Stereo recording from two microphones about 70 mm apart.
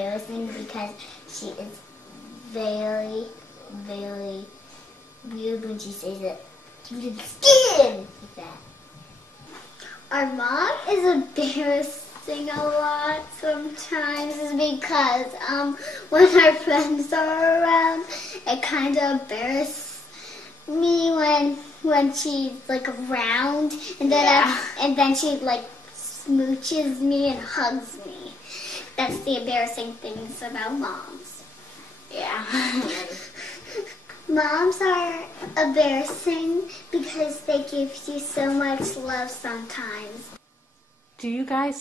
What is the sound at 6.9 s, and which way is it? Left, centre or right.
Child singing, left.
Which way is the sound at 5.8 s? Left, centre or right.
Centre.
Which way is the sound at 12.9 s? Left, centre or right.
Left.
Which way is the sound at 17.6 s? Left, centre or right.
Centre.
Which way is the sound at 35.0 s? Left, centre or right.
Left.